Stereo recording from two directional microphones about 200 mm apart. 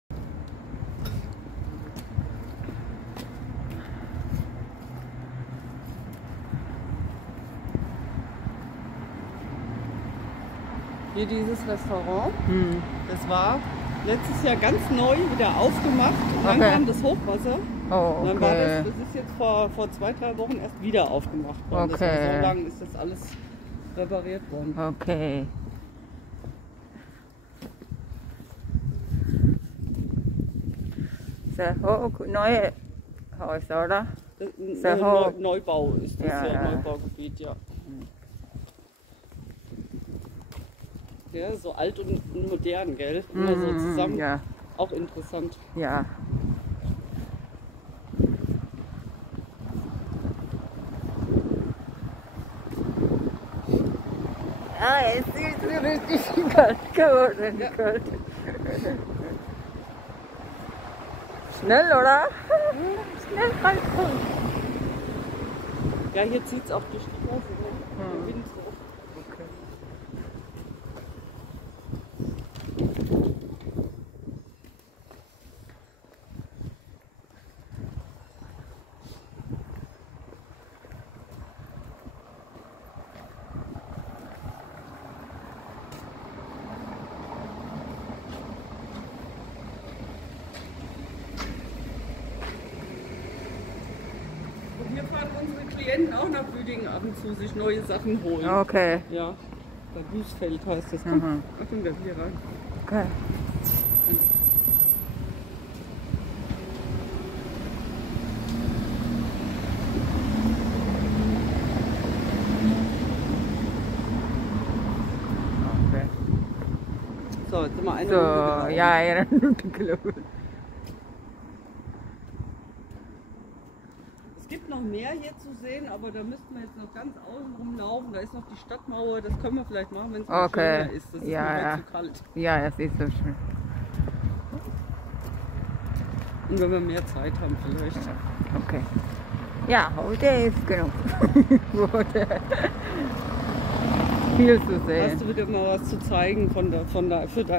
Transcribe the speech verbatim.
Hier dieses Restaurant, hm. das war letztes Jahr ganz neu wieder aufgemacht und dann okay. kam das Hochwasser. Oh, okay. Dann war das, das ist jetzt vor, vor zwei, drei Wochen erst wieder aufgemacht worden. Okay. Das so lange ist das alles repariert worden. Okay. Sehr hoch, neue Häuser, oder? Sehr äh, hoch. Neubau ist das ja, ja. Neubaugebiet, ja. Ja, so alt und modern, gell? Immer mm, so zusammen. Ja. Auch interessant. Ja. Ah, es ist richtig kalt geworden. Ja. Kalt. Schnell, oder? Schnell kalt. Ja, hier zieht es auch durch die Straße. Ne? Hm. Wind so. Hier fahren unsere Klienten auch nach Büdingen ab und zu sich neue Sachen holen. Okay. Ja, bei Bußfeld heißt das. Mhm. Achtung, da hier rein. Okay. Okay. So, jetzt sind wir eine so, Minute gelaufen. Ja, eine Minute gelaufen. Es gibt noch mehr hier zu sehen, aber da müssten wir jetzt noch ganz außen rumlaufen. Da ist noch die Stadtmauer, das können wir vielleicht machen, wenn es okay. schöner ist. Das ist ja, ja. zu kalt. Ja, das ist so schön. Und wenn wir mehr Zeit haben vielleicht. Okay. Ja, heute ist genug. Viel zu sehen. Hast du wieder mal was zu zeigen von der, von der, für deine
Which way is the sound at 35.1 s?
35° left (ahead or behind).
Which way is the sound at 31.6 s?
10° right (ahead or behind).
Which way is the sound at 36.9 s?
25° left (ahead or behind).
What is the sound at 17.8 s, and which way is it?
Speech, 10° left (ahead or behind).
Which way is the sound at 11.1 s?
25° right (ahead or behind).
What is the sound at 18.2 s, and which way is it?
Speech, 30° left (ahead or behind).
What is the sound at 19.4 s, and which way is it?
Speech, 35° left (ahead or behind).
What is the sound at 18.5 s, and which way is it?
Speech, 5° left (ahead or behind).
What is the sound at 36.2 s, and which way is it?
Speech, 10° right (ahead or behind).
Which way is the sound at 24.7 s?
Centre (ahead or behind).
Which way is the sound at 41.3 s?
35° left (ahead or behind).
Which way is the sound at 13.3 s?
25° left (ahead or behind).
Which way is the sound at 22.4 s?
45° left (ahead or behind).